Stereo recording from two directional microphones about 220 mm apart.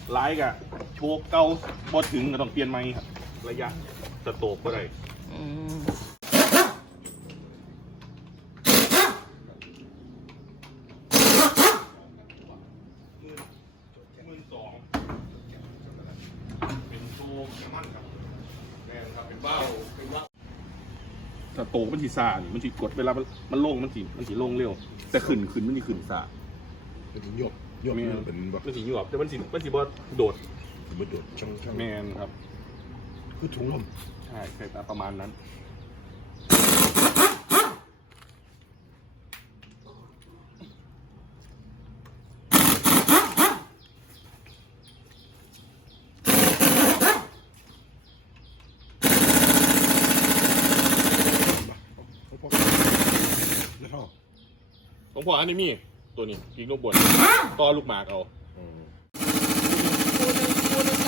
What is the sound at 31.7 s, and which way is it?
Speech, centre (ahead or behind).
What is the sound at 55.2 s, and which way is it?
Speech, 25° right (ahead or behind).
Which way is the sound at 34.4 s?
5° right (ahead or behind).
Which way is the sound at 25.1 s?
15° right (ahead or behind).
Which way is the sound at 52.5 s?
5° right (ahead or behind).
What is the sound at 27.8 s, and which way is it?
Speech, 45° left (ahead or behind).